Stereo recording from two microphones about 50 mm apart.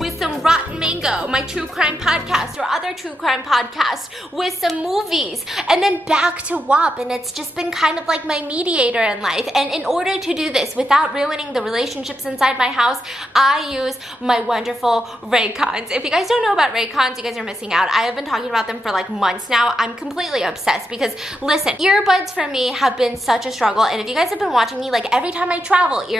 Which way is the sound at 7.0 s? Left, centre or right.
Centre.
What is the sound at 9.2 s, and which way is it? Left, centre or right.
A woman's voice, centre.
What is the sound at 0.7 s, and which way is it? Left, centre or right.
A woman's voice, centre.